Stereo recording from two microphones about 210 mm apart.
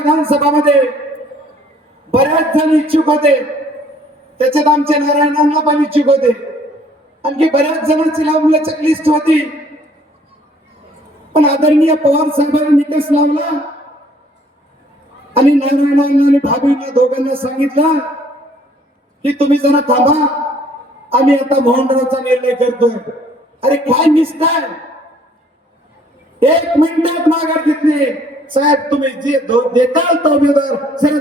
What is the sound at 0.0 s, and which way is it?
Speech, 25° right (ahead or behind).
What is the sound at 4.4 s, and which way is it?
Speech, 25° right (ahead or behind).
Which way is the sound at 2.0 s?
25° right (ahead or behind).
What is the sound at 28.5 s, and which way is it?
Speech, 25° right (ahead or behind).